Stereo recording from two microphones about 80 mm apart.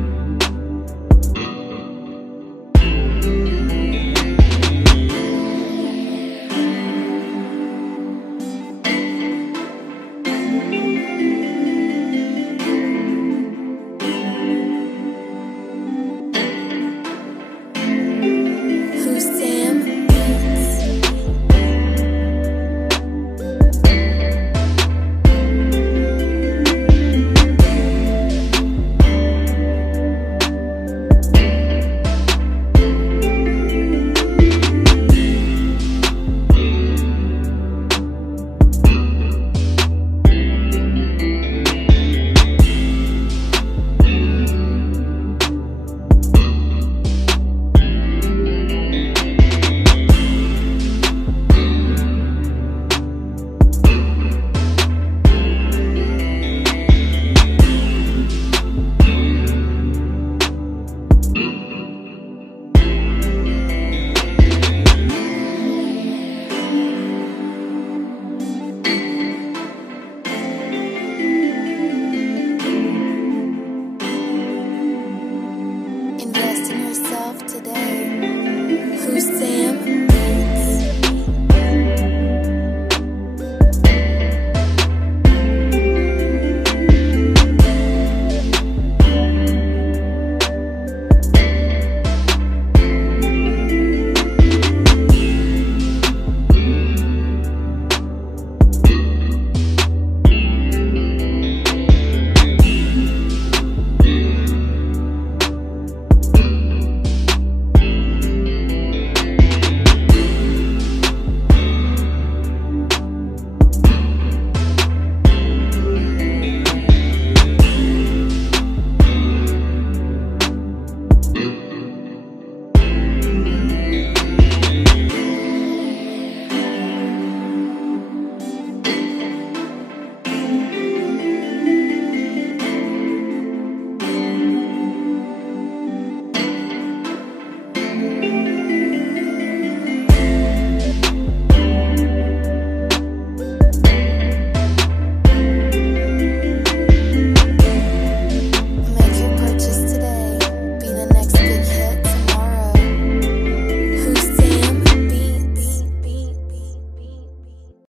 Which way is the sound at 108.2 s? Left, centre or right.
Left.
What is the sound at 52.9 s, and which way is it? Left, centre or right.
Music, centre.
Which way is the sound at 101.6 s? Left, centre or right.
Centre.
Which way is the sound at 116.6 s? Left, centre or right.
Centre.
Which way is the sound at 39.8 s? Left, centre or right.
Centre.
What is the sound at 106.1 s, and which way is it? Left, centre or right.
Music, centre.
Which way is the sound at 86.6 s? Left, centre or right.
Centre.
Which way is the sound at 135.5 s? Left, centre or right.
Centre.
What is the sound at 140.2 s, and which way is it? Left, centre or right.
Music, centre.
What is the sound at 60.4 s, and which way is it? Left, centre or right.
Music, centre.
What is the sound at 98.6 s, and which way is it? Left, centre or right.
Music, centre.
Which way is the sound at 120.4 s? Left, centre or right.
Centre.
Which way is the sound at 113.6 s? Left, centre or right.
Centre.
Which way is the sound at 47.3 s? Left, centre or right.
Centre.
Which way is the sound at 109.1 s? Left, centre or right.
Centre.